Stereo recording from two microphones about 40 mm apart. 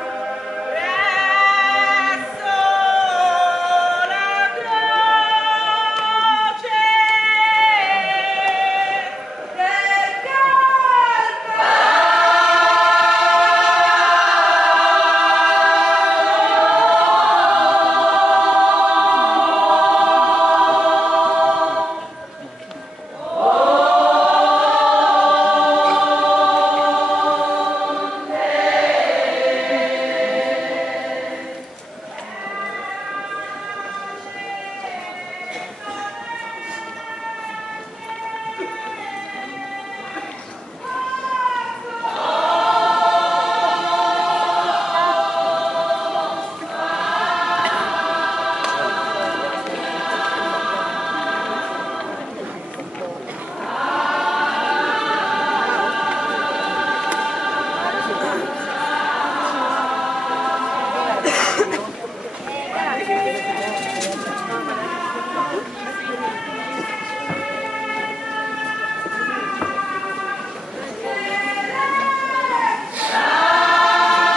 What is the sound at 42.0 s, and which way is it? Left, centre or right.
Choir, centre.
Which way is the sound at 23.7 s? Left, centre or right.
Centre.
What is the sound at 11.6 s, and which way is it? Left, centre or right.
Choir, centre.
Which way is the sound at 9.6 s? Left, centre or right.
Centre.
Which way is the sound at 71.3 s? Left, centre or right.
Centre.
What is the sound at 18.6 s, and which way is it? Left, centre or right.
Choir, centre.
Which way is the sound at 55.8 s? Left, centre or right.
Centre.